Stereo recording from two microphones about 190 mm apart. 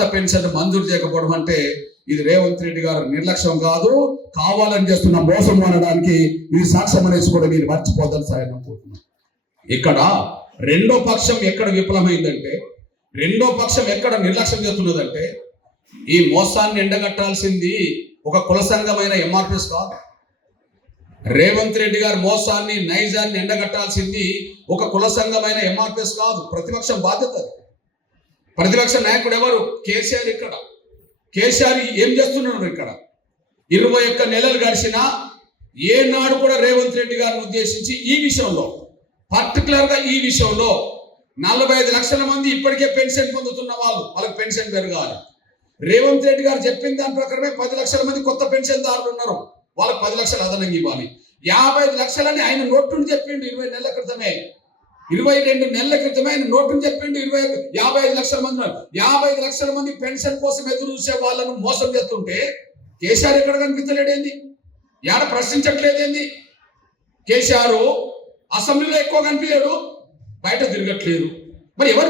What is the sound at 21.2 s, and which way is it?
A man's voice, 55° right (ahead or behind).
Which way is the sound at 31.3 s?
55° right (ahead or behind).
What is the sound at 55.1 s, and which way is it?
Speech, 55° right (ahead or behind).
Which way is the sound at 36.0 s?
50° right (ahead or behind).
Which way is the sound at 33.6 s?
50° right (ahead or behind).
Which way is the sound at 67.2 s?
55° right (ahead or behind).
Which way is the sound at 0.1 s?
55° right (ahead or behind).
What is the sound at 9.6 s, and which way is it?
A man's voice, 55° right (ahead or behind).